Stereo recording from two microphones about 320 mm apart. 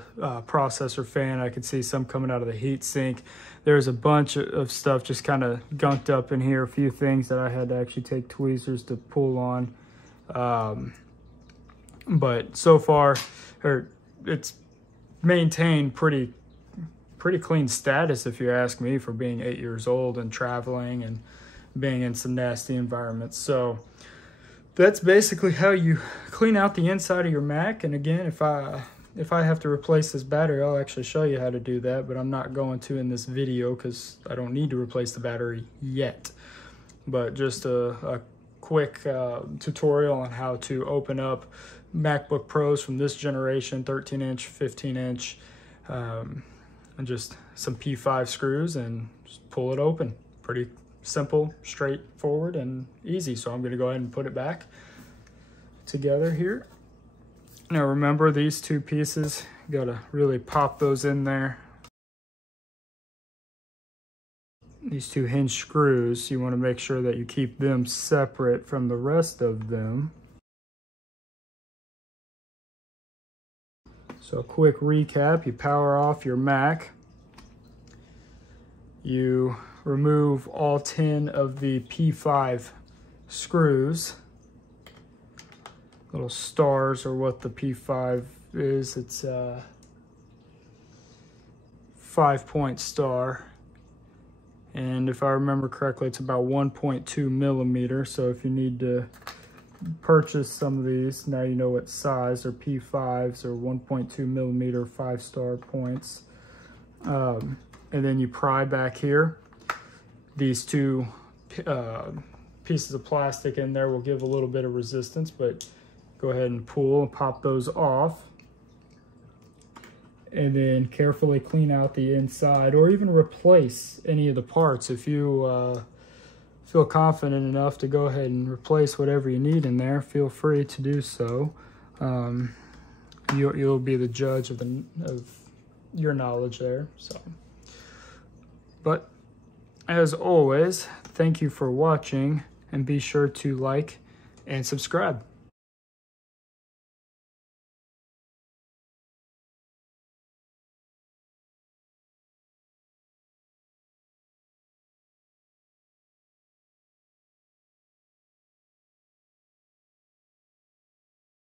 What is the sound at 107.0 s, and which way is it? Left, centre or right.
Speech, centre.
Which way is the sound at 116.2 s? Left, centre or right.
Centre.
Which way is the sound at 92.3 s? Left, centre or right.
Centre.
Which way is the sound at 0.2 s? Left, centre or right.
Centre.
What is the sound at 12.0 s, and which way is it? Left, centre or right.
Speech, centre.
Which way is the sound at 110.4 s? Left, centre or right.
Centre.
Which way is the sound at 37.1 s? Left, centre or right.
Centre.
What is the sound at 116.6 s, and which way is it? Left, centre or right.
Speech, centre.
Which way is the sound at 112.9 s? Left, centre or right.
Centre.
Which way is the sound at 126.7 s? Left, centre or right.
Centre.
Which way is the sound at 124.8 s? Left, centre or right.
Centre.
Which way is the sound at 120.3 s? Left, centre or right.
Right.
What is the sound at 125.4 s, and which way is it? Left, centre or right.
Speech, centre.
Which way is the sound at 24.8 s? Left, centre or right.
Centre.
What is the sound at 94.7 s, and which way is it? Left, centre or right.
Speech, centre.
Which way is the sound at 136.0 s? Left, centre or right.
Left.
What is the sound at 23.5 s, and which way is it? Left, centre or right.
Speech, centre.